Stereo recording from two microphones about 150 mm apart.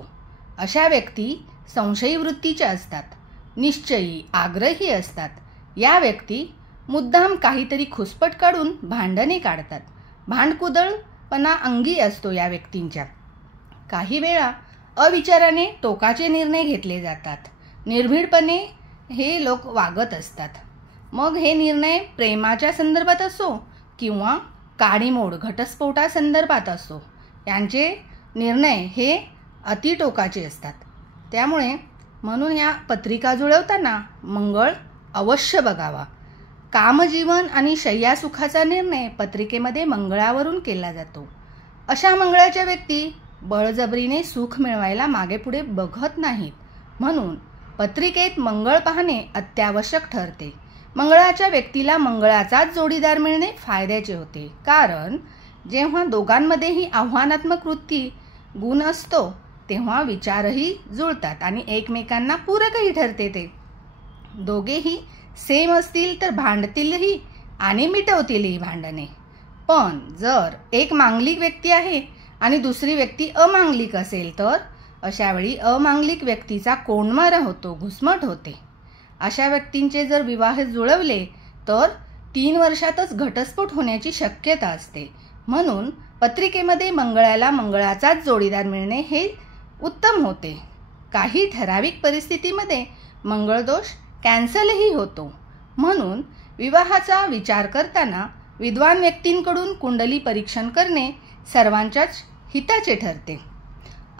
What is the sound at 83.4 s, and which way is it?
A woman's voice, 25° right (ahead or behind).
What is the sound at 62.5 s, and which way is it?
A woman's voice, 25° right (ahead or behind).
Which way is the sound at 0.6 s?
25° right (ahead or behind).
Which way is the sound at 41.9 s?
20° right (ahead or behind).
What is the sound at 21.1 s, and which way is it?
Speech, 30° right (ahead or behind).